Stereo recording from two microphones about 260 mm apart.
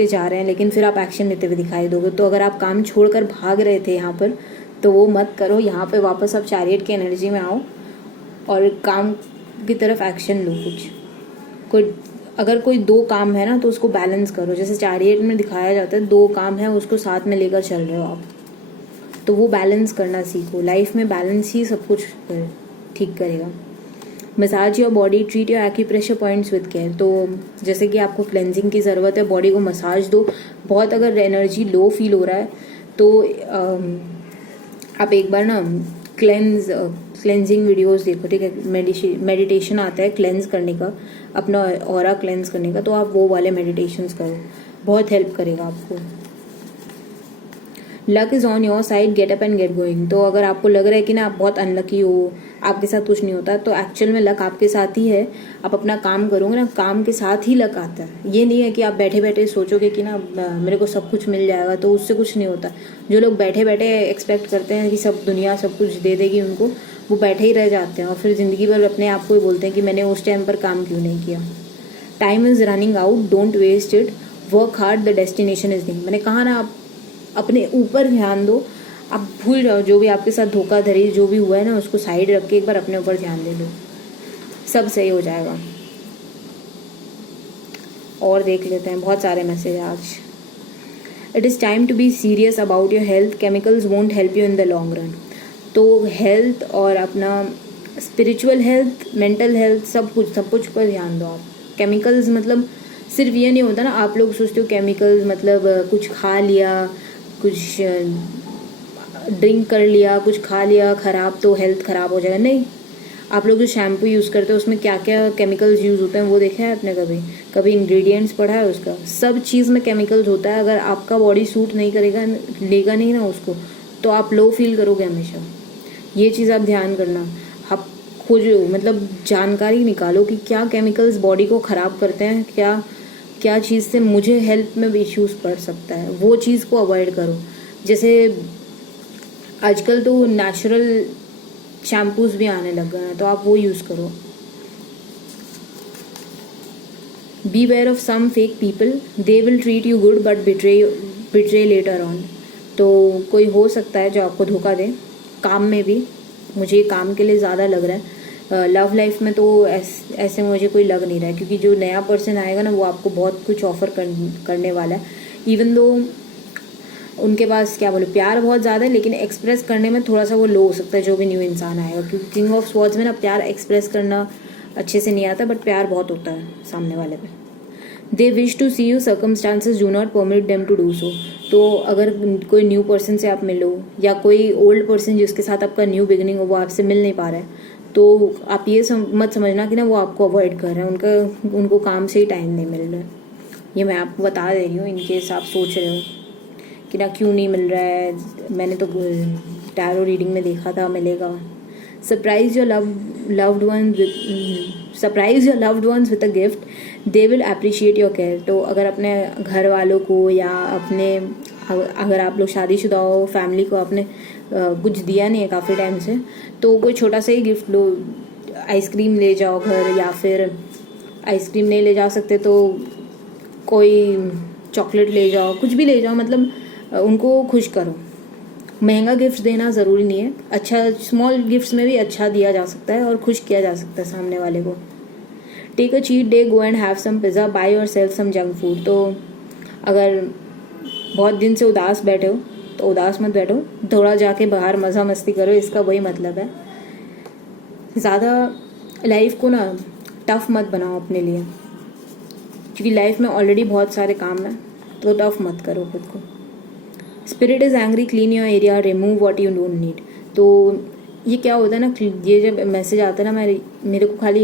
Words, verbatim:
जा रहे हैं लेकिन फिर आप एक्शन लेते हुए दिखाई दोगे। तो अगर आप काम छोड़कर भाग रहे थे यहाँ पर तो वो मत करो, यहाँ पे वापस आप चैरियट की एनर्जी में आओ और काम की तरफ एक्शन लो। कुछ कोई अगर कोई दो काम है ना तो उसको बैलेंस करो, जैसे चैरियट में दिखाया जाता है दो काम है उसको साथ में लेकर चल रहे हो आप, तो वो बैलेंस करना सीखो। लाइफ में बैलेंस ही सब कुछ ठीक करेगा। Massage your body, treat your acupressure points with care. तो जैसे कि आपको क्लेंजिंग की ज़रूरत है, बॉडी को मसाज दो। बहुत अगर एनर्जी लो फील हो रहा है तो आप एक बार ना क्लेंज क्लेंजिंग वीडियोस देखो, ठीक है। मेडिटेशन आता है क्लेंज करने का, अपना ऑरा क्लेंज करने का, तो आप वो वाले मेडिटेशंस करो, बहुत हेल्प करेगा आपको। Luck is on your side, get up and get going. तो अगर आपको लग रहा है कि ना आप बहुत अनलकी हो, आपके साथ कुछ नहीं होता, तो एक्चुअल में लक आपके साथ ही है। आप अपना काम करोगे ना, काम के साथ ही लक आता है। ये नहीं है कि आप बैठे बैठे सोचोगे कि ना मेरे को सब कुछ मिल जाएगा, तो उससे कुछ नहीं होता। जो लोग बैठे बैठे एक्सपेक्ट करते हैं कि सब दुनिया सब कुछ दे देगी उनको, वो बैठे ही रह जाते हैं और फिर ज़िंदगी भर अपने आप को ही बोलते हैं कि मैंने उस टाइम पर काम क्यों नहीं किया। Time is running out, don't waste it, work hard, the destination is near. मैंने कहा ना, आप अपने ऊपर ध्यान दो, आप भूल जाओ जो भी आपके साथ धोखाधड़ी जो भी हुआ है ना, उसको साइड रख के एक बार अपने ऊपर ध्यान दे लो, सब सही हो जाएगा। और देख लेते हैं, बहुत सारे मैसेज आज। It is time to be serious about your health, chemicals won't help you in the long run. तो हेल्थ और अपना स्पिरिचुअल हेल्थ, मेंटल हेल्थ, सब कुछ सब कुछ पर ध्यान दो आप। केमिकल्स मतलब सिर्फ ये नहीं होता ना, आप लोग सोचते हो केमिकल्स मतलब कुछ खा लिया, कुछ ड्रिंक कर लिया, कुछ खा लिया ख़राब तो हेल्थ ख़राब हो जाएगा। नहीं, आप लोग जो शैम्पू यूज़ करते हो उसमें क्या क्या केमिकल्स यूज़ होते हैं वो देखा है आपने कभी? कभी इंग्रेडिएंट्स पढ़ा है उसका? सब चीज़ में केमिकल्स होता है। अगर आपका बॉडी सूट नहीं करेगा, लेगा नहीं ना उसको, तो आप लो फील करोगे हमेशा। ये चीज़ आप ध्यान करना। आप खोजो, मतलब जानकारी निकालो कि क्या केमिकल्स बॉडी को ख़राब करते हैं, क्या क्या चीज़ से मुझे हेल्थ में इश्यूज़ पड़ सकता है, वो चीज़ को अवॉइड करो। जैसे आजकल तो नेचुरल शैम्पूज़ भी आने लग गए हैं, तो आप वो यूज़ करो। B where of some fake people, they will treat you good but betray betray later on. तो कोई हो सकता है जो आपको धोखा दे, काम में भी। मुझे काम के लिए ज़्यादा लग रहा है, लव लाइफ में तो ऐसे ऐसे मुझे कोई लग नहीं रहा है, क्योंकि जो नया पर्सन आएगा ना वो आपको बहुत कुछ ऑफ़र कर, करने वाला है। इवन दो उनके पास क्या बोले प्यार बहुत ज़्यादा है, लेकिन एक्सप्रेस करने में थोड़ा सा वो लो हो सकता है जो भी न्यू इंसान आएगा, क्योंकि किंग ऑफ स्वॉर्ड्स में ना प्यार एक्सप्रेस करना अच्छे से नहीं आता, बट प्यार बहुत होता है सामने वाले पे। They wish to C you, circumstances do not permit them to do so. तो अगर कोई न्यू पर्सन से आप मिलो, या कोई ओल्ड पर्सन जिसके साथ आपका न्यू बिगिनिंग हो वो आपसे मिल नहीं पा रहा है, तो आप ये सम, मत समझना कि ना वो आपको अवॉइड कर रहे हैं, उनका उनको काम से ही टाइम नहीं मिल रहा है। ये मैं आपको बता दे रही हूँ, इनकेस आप सोच रहे हो कि ना क्यों नहीं मिल रहा है, मैंने तो टैरो रीडिंग में देखा था मिलेगा। Surprise your love loved ones with surprise your loved ones with a gift, they will appreciate your care. तो अगर अपने घर वालों को या अपने अगर आप लोग शादीशुदा हो, फैमिली को आपने कुछ दिया नहीं है काफ़ी टाइम से, तो कोई छोटा सा ही गिफ्ट लो। आइसक्रीम ले जाओ घर, या फिर आइसक्रीम नहीं ले जा सकते तो कोई चॉकलेट ले जाओ, कुछ भी ले जाओ, मतलब उनको खुश करो। महंगा गिफ्ट देना ज़रूरी नहीं है, अच्छा स्मॉल गिफ्ट्स में भी अच्छा दिया जा सकता है और खुश किया जा सकता है सामने वाले को। Take a cheat day, go and have some pizza, by your self some junk food. तो अगर बहुत दिन से उदास बैठे हो तो उदास मत बैठो, थोड़ा जाके बाहर मज़ा मस्ती करो, इसका वही मतलब है। ज़्यादा लाइफ को ना टफ मत बनाओ अपने लिए, क्योंकि लाइफ में ऑलरेडी बहुत सारे काम हैं, तो टफ मत करो खुद को। Spirit is angry, clean your area, remove what you don't need. तो ये क्या होता है ना, ये जब मैसेज आता है ना, मैं मेरे को खाली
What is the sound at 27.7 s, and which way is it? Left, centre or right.
A woman's voice, left.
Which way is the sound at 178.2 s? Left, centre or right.
Left.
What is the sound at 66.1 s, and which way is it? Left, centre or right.
Speech, left.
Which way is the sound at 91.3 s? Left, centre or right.
Left.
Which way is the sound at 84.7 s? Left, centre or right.
Left.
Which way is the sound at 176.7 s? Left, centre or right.
Left.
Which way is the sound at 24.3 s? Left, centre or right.
Left.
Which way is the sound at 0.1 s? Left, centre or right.
Left.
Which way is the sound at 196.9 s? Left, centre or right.
Left.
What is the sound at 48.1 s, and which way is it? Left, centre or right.
A woman's voice, left.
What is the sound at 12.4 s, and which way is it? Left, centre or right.
Speech, left.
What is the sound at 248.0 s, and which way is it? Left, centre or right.
A woman's voice, left.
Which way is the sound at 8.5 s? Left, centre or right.
Left.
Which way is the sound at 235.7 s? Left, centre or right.
Left.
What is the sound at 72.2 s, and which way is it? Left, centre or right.
Speech, left.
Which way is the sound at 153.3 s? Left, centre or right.
Left.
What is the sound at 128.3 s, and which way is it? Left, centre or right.
Speech, left.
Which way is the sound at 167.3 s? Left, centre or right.
Left.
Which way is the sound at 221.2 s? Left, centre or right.
Left.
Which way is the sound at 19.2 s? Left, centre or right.
Left.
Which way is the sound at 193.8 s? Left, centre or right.
Left.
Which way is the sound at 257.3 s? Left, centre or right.
Left.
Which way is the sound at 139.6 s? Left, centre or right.
Left.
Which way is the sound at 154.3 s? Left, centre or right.
Left.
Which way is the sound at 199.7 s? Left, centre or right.
Left.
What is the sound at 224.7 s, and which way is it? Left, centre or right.
A woman's voice, left.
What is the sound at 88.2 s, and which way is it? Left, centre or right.
Speech, left.